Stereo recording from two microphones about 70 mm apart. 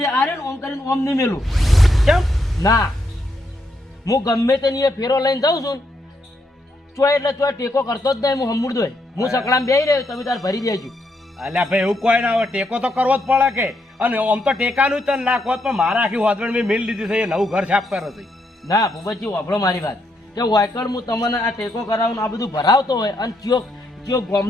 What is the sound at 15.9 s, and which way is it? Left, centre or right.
A man's voice, centre.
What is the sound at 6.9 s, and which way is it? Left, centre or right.
A man's voice, left.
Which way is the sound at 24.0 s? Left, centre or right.
Left.